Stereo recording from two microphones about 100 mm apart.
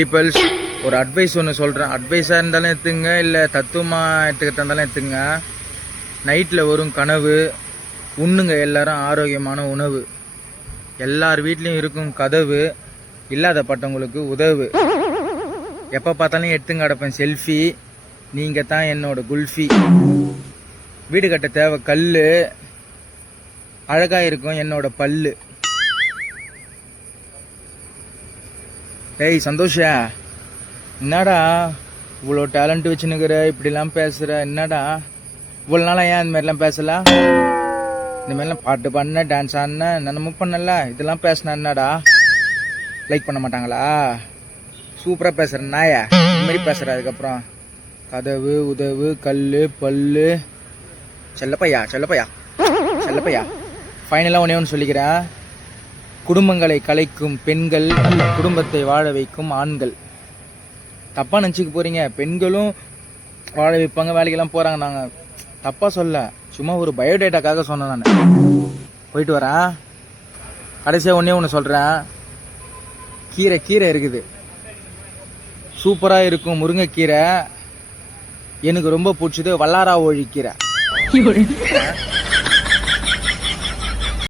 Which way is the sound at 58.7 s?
20° left (ahead or behind).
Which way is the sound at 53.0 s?
25° left (ahead or behind).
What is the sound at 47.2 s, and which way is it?
Speech, 20° left (ahead or behind).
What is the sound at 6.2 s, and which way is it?
Speech, 20° left (ahead or behind).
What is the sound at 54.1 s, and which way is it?
Speech, 20° left (ahead or behind).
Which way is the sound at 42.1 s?
Centre (ahead or behind).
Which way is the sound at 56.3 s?
20° left (ahead or behind).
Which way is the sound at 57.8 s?
Centre (ahead or behind).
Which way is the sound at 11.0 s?
15° left (ahead or behind).